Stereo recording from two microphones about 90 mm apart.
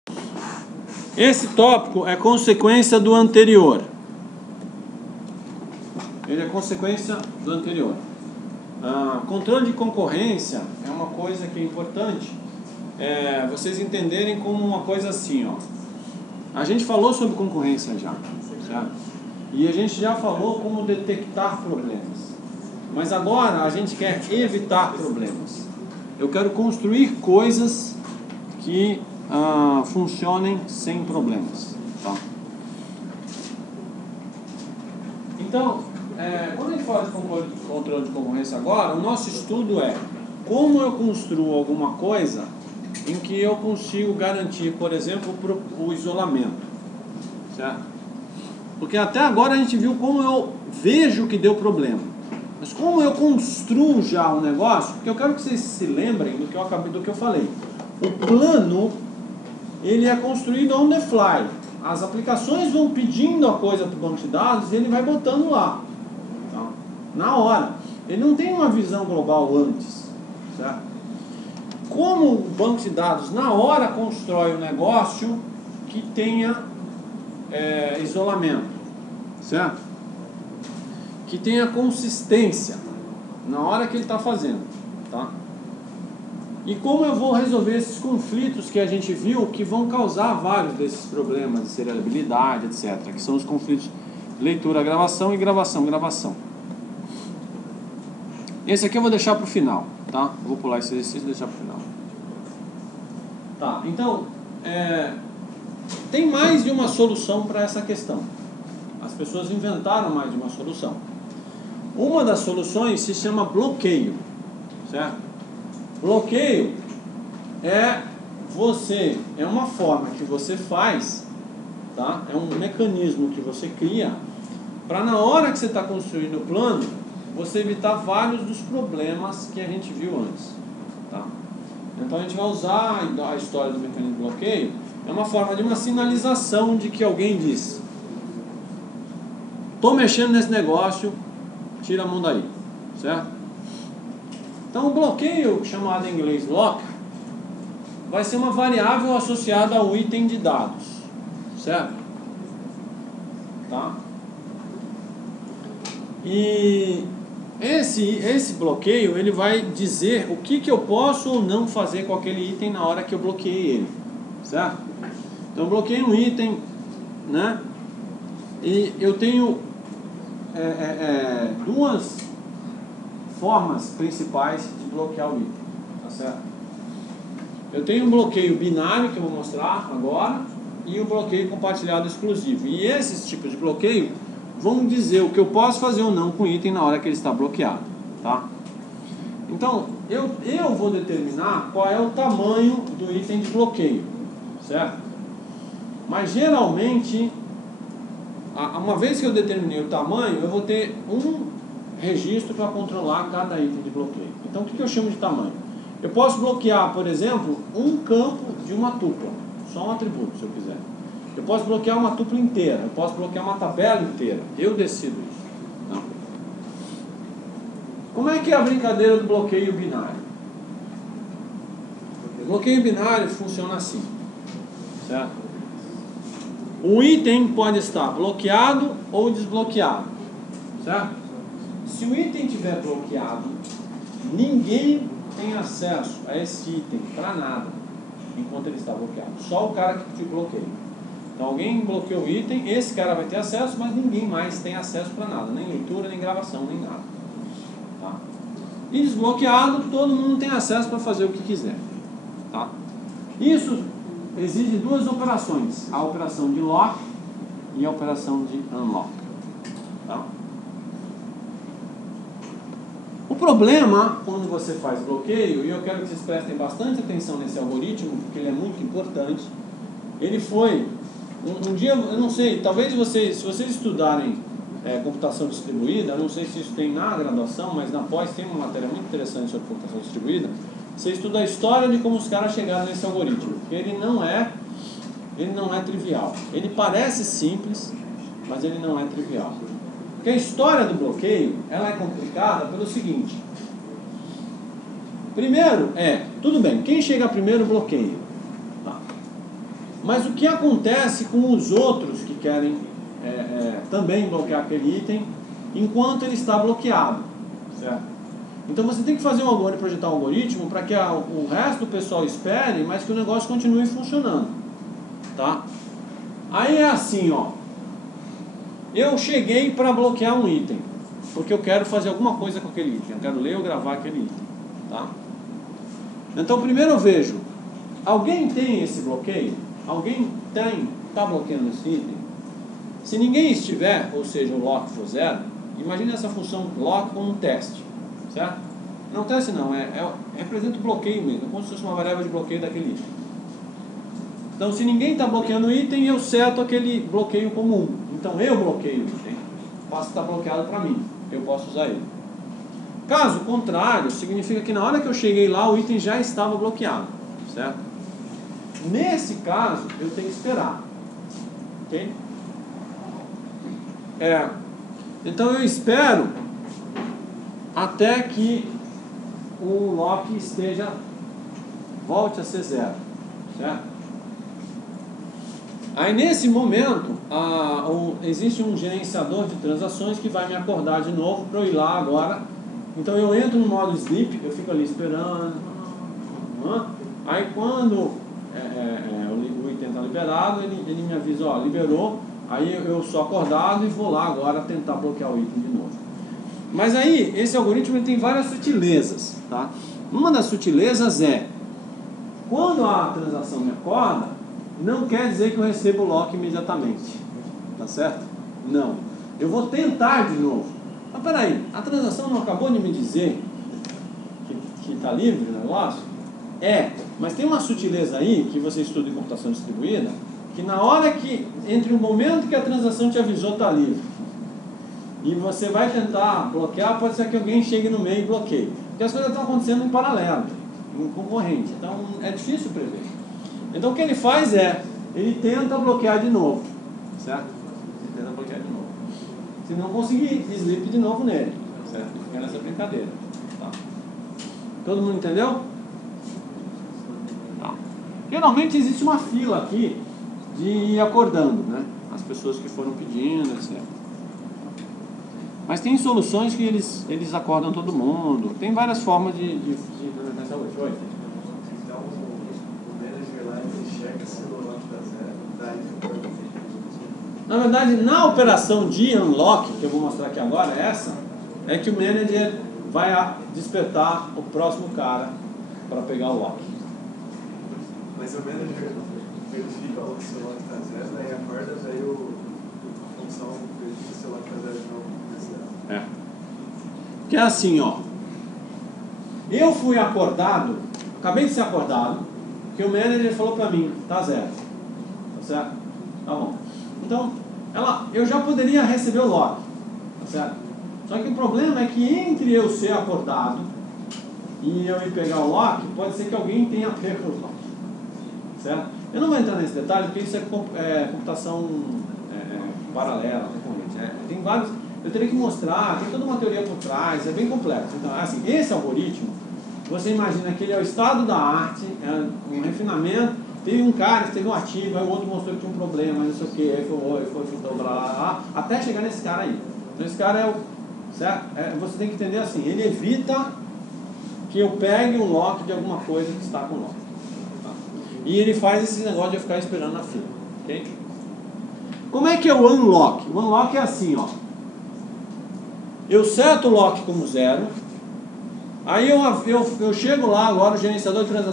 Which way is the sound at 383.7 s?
55° left (ahead or behind).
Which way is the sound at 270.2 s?
65° left (ahead or behind).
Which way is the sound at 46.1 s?
30° left (ahead or behind).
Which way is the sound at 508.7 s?
60° left (ahead or behind).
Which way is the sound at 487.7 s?
30° left (ahead or behind).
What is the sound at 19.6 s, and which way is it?
A man's voice, 35° left (ahead or behind).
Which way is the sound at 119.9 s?
55° left (ahead or behind).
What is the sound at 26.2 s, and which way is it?
A man's voice, 40° left (ahead or behind).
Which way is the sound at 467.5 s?
60° left (ahead or behind).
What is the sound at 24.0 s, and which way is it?
A man's voice, 55° left (ahead or behind).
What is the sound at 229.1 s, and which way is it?
A man's voice, 25° left (ahead or behind).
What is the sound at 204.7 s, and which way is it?
A man's voice, 60° left (ahead or behind).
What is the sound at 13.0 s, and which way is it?
A man's voice, 55° left (ahead or behind).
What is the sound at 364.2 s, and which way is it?
Speech, 45° left (ahead or behind).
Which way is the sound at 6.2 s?
25° left (ahead or behind).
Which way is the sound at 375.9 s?
60° left (ahead or behind).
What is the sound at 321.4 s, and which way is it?
A man's voice, 20° left (ahead or behind).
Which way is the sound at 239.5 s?
60° left (ahead or behind).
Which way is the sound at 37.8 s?
60° left (ahead or behind).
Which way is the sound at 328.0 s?
35° left (ahead or behind).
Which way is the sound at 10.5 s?
45° left (ahead or behind).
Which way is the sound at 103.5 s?
55° left (ahead or behind).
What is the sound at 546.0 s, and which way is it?
Speech, 45° left (ahead or behind).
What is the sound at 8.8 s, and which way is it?
A man's voice, 30° left (ahead or behind).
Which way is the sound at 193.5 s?
55° left (ahead or behind).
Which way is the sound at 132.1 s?
45° left (ahead or behind).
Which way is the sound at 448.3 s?
25° left (ahead or behind).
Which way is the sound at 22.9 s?
55° left (ahead or behind).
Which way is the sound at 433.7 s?
45° left (ahead or behind).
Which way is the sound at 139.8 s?
25° left (ahead or behind).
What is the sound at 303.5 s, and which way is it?
A man's voice, 65° left (ahead or behind).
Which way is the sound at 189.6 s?
35° left (ahead or behind).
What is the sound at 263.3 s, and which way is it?
A woman's voice, 25° left (ahead or behind).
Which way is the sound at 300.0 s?
60° left (ahead or behind).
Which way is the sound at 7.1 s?
45° left (ahead or behind).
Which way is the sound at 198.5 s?
55° left (ahead or behind).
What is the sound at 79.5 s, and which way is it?
A man's voice, 30° left (ahead or behind).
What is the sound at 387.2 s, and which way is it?
A man's voice, 60° left (ahead or behind).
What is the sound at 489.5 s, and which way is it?
A man's voice, 50° left (ahead or behind).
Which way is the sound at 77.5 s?
45° left (ahead or behind).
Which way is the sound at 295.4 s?
50° left (ahead or behind).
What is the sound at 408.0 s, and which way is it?
A man's voice, 35° left (ahead or behind).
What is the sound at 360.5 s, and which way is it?
Speech, 55° left (ahead or behind).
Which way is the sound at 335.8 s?
50° left (ahead or behind).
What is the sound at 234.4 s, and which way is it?
Speech, 60° left (ahead or behind).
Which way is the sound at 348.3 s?
50° left (ahead or behind).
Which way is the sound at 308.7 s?
55° left (ahead or behind).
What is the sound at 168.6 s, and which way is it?
A man's voice, 20° left (ahead or behind).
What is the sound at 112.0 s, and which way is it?
Speech, 45° left (ahead or behind).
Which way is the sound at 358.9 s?
45° left (ahead or behind).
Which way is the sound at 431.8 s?
65° left (ahead or behind).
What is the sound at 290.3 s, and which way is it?
A man's voice, 55° left (ahead or behind).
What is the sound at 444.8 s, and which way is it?
Speech, 35° left (ahead or behind).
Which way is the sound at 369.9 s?
35° left (ahead or behind).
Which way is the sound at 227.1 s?
10° left (ahead or behind).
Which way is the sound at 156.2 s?
45° left (ahead or behind).